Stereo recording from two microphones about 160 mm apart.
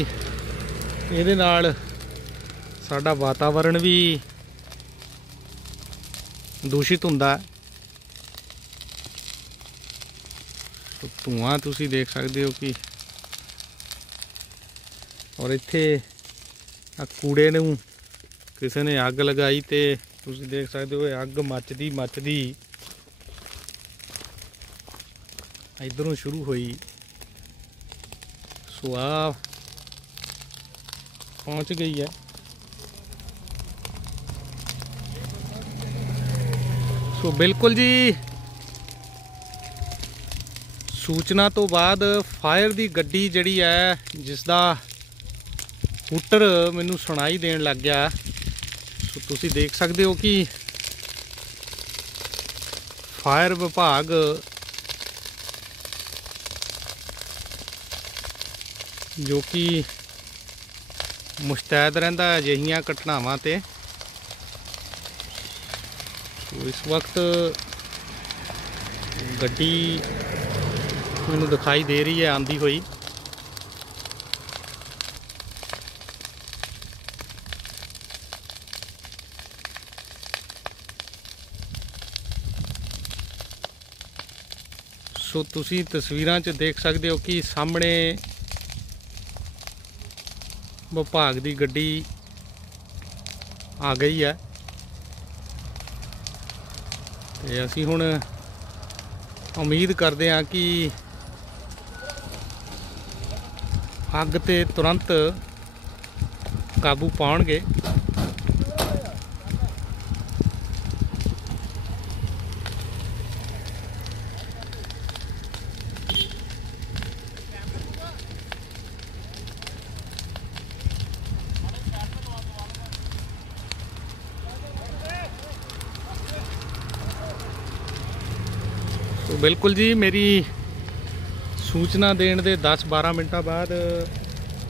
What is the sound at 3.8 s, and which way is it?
Speech, 10° left (ahead or behind).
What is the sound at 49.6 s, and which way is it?
Speech, 15° left (ahead or behind).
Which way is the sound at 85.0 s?
15° left (ahead or behind).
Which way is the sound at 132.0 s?
5° right (ahead or behind).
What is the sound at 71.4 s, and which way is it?
Speech, 5° right (ahead or behind).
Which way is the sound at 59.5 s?
Centre (ahead or behind).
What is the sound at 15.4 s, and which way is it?
Speech, 25° left (ahead or behind).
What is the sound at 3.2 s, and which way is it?
Speech, centre (ahead or behind).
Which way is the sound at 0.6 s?
50° right (ahead or behind).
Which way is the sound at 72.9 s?
25° left (ahead or behind).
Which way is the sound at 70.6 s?
50° right (ahead or behind).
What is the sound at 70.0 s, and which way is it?
Vehicle, 85° right.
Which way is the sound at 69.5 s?
50° right (ahead or behind).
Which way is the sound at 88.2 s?
45° left (ahead or behind).